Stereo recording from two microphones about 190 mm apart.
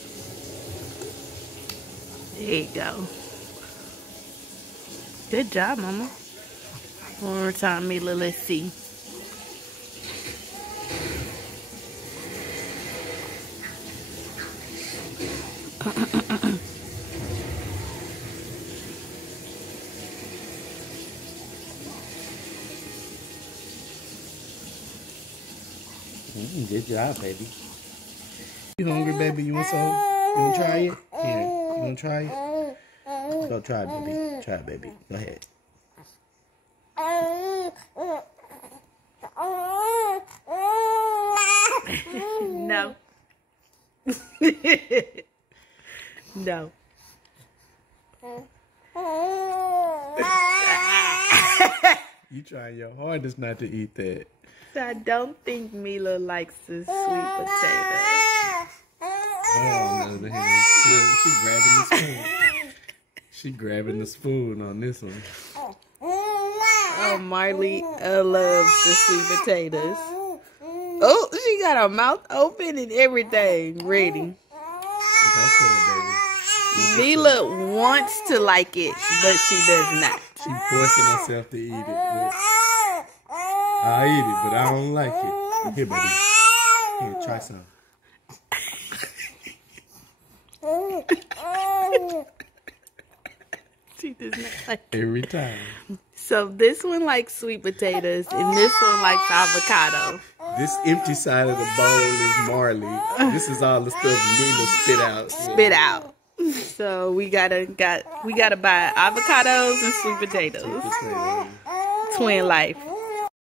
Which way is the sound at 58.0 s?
25° left (ahead or behind).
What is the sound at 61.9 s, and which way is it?
Speech, 15° left (ahead or behind).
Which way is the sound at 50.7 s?
10° left (ahead or behind).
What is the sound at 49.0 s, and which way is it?
Baby cry, 30° left (ahead or behind).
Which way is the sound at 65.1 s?
15° left (ahead or behind).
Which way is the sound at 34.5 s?
55° left (ahead or behind).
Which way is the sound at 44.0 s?
10° left (ahead or behind).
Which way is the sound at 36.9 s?
5° left (ahead or behind).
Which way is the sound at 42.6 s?
10° left (ahead or behind).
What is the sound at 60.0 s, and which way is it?
Speech, 50° left (ahead or behind).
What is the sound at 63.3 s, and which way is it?
Speech, 75° left (ahead or behind).